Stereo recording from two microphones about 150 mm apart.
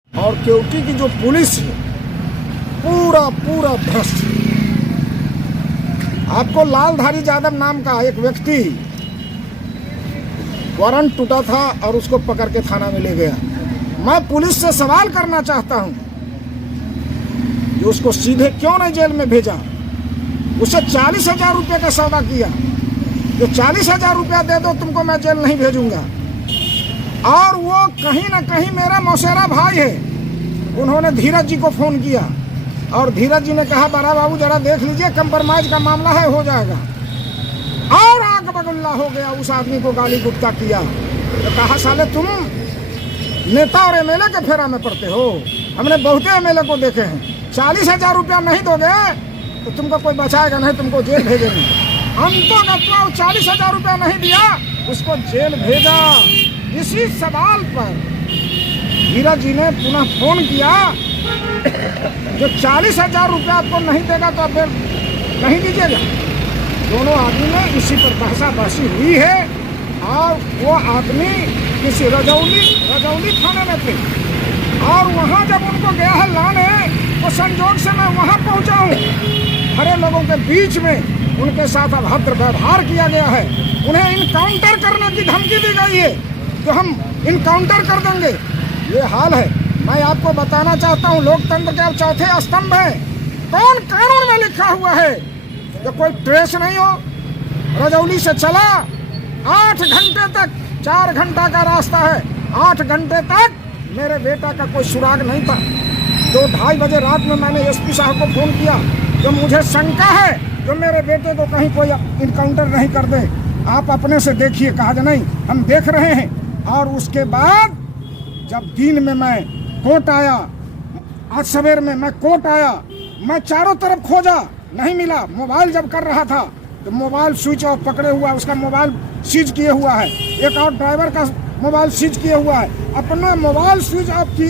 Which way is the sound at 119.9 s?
65° left (ahead or behind).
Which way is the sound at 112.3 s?
45° left (ahead or behind).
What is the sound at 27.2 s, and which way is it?
Speech, 35° left (ahead or behind).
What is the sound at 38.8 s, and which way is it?
Speech, 35° left (ahead or behind).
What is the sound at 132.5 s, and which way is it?
Speech, 65° left (ahead or behind).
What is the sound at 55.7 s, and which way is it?
Speech, 35° left (ahead or behind).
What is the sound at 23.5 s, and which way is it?
Speech, 35° left (ahead or behind).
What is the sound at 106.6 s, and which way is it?
A man's voice, 40° left (ahead or behind).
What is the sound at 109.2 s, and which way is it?
Speech, 40° left (ahead or behind).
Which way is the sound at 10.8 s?
35° left (ahead or behind).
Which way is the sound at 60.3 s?
30° left (ahead or behind).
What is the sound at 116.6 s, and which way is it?
Speech, 65° left (ahead or behind).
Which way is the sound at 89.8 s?
35° left (ahead or behind).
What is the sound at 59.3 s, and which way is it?
Speech, 40° left (ahead or behind).